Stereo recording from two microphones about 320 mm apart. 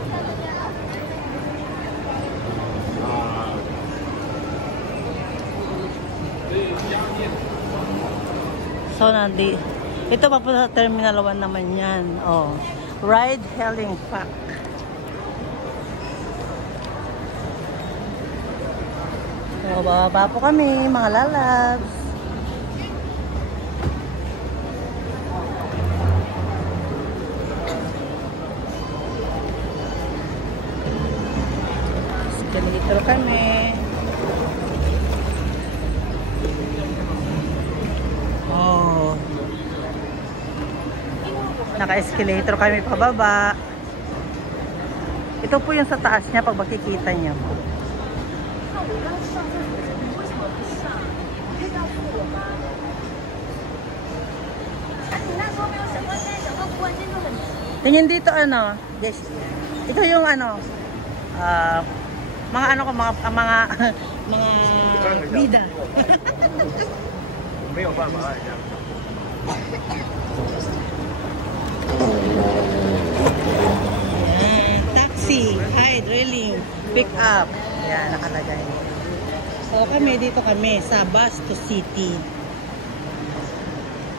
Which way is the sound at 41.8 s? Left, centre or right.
Centre.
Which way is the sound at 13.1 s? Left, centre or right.
Centre.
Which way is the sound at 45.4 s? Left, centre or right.
Centre.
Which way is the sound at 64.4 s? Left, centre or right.
Centre.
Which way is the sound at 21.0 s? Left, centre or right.
Centre.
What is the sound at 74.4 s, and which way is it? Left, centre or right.
Sheep, centre.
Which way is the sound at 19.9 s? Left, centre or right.
Centre.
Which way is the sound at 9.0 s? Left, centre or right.
Left.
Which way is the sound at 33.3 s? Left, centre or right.
Centre.